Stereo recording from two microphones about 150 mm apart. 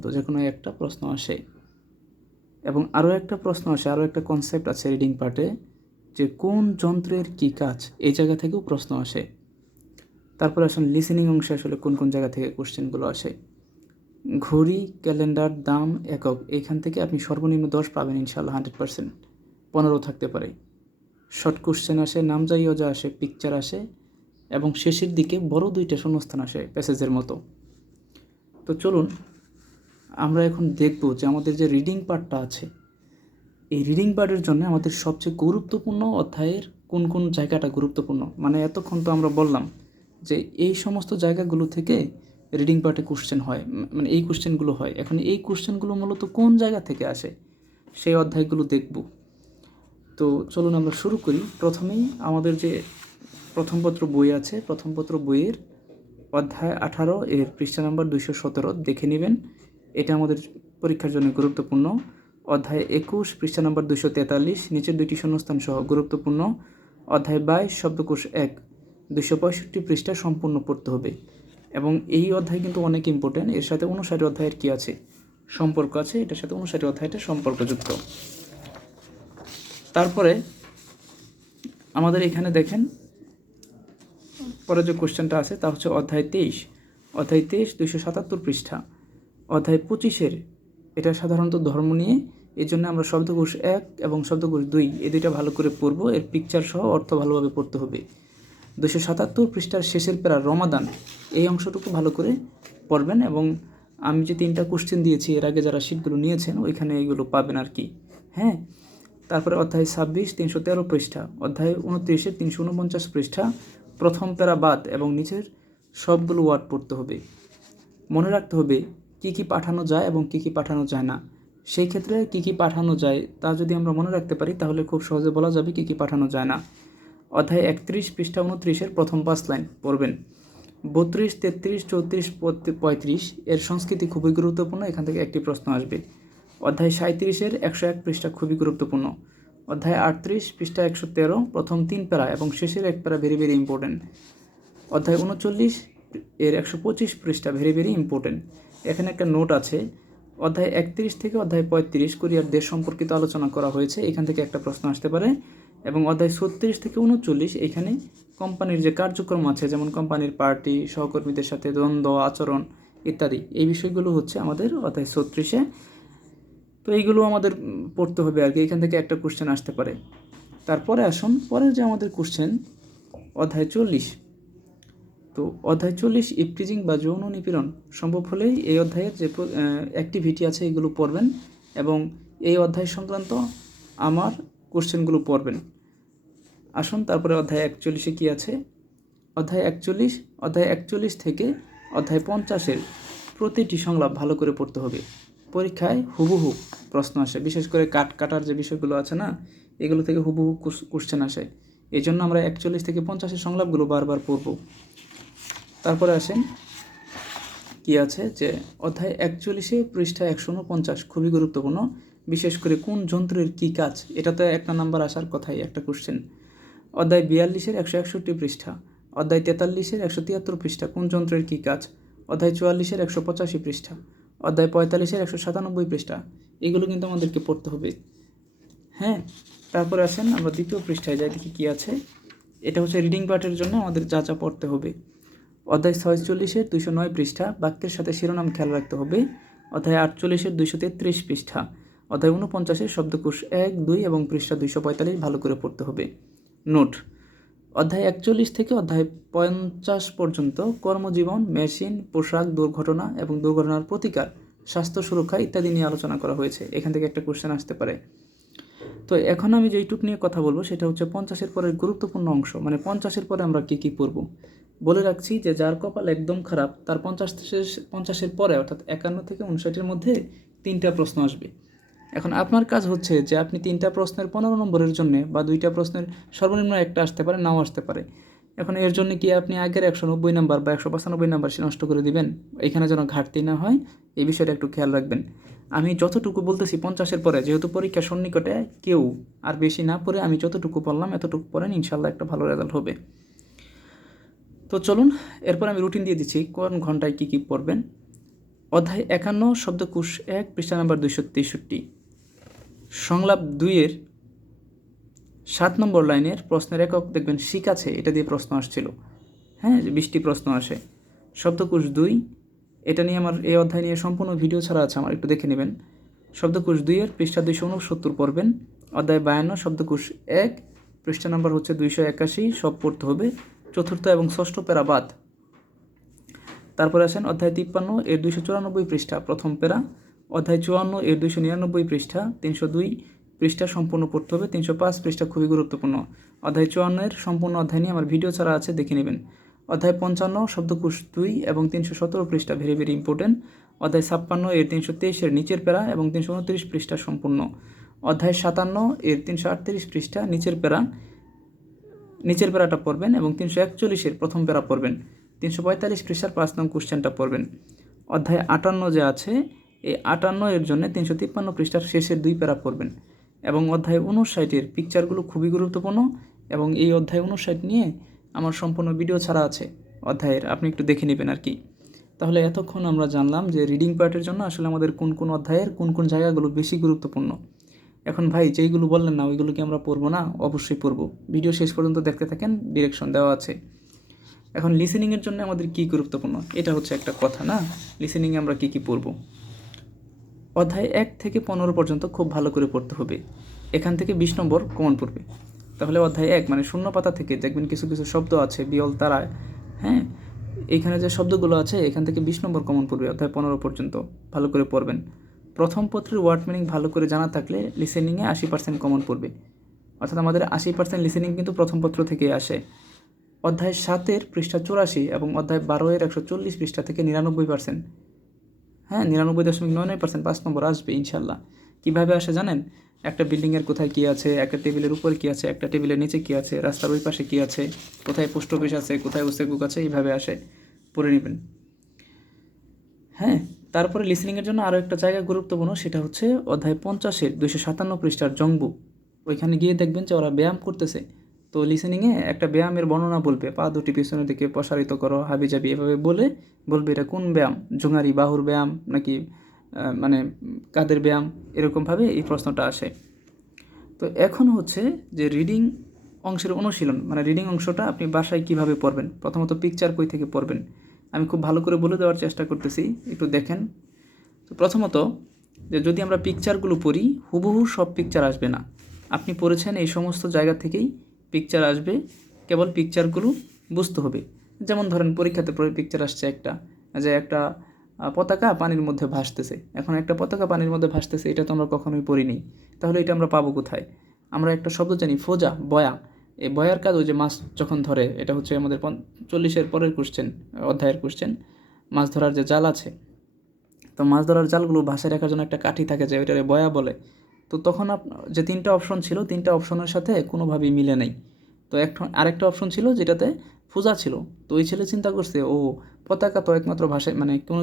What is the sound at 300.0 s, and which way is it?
Speech, 5° right (ahead or behind).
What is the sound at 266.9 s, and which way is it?
Speech, 30° right (ahead or behind).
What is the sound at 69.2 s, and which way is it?
Speech, 20° right (ahead or behind).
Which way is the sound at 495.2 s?
40° right (ahead or behind).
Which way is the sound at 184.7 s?
25° right (ahead or behind).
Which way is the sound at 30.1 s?
20° right (ahead or behind).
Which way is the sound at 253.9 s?
20° right (ahead or behind).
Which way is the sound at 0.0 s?
20° right (ahead or behind).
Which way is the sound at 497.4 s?
25° right (ahead or behind).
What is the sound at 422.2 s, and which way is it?
Speech, centre (ahead or behind).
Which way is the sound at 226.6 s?
40° right (ahead or behind).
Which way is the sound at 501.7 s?
20° right (ahead or behind).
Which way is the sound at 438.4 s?
15° right (ahead or behind).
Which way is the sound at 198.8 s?
10° right (ahead or behind).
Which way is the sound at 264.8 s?
20° right (ahead or behind).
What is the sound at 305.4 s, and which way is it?
Speech, 10° right (ahead or behind).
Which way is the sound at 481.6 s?
20° right (ahead or behind).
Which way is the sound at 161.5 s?
20° right (ahead or behind).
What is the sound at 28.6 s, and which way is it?
Speech, 15° right (ahead or behind).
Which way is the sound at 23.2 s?
25° right (ahead or behind).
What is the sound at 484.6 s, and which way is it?
Speech, 20° right (ahead or behind).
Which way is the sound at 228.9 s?
25° right (ahead or behind).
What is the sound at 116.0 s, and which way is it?
Speech, 25° right (ahead or behind).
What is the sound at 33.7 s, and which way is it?
Speech, 15° right (ahead or behind).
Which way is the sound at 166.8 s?
10° right (ahead or behind).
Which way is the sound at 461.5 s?
20° right (ahead or behind).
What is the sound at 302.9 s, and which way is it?
A man's voice, 5° right (ahead or behind).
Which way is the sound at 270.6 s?
55° right (ahead or behind).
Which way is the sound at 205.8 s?
25° right (ahead or behind).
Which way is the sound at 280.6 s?
15° right (ahead or behind).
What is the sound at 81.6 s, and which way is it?
Speech, 10° right (ahead or behind).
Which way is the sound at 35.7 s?
40° right (ahead or behind).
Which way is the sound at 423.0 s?
10° right (ahead or behind).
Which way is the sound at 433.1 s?
15° right (ahead or behind).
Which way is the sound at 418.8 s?
20° right (ahead or behind).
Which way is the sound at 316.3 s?
10° right (ahead or behind).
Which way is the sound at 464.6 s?
Centre (ahead or behind).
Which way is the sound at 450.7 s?
40° right (ahead or behind).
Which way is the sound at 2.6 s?
15° right (ahead or behind).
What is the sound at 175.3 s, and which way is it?
Speech, 15° right (ahead or behind).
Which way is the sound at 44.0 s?
40° right (ahead or behind).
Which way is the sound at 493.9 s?
15° right (ahead or behind).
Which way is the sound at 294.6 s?
5° right (ahead or behind).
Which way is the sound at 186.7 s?
15° right (ahead or behind).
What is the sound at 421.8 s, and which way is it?
A woman's voice, 15° right (ahead or behind).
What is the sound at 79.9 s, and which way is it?
Speech, 5° right (ahead or behind).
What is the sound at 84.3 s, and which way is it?
Speech, 10° right (ahead or behind).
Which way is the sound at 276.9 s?
40° right (ahead or behind).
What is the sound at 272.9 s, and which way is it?
Speech, 25° right (ahead or behind).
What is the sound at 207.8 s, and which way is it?
Speech, 20° right (ahead or behind).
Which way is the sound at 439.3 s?
25° right (ahead or behind).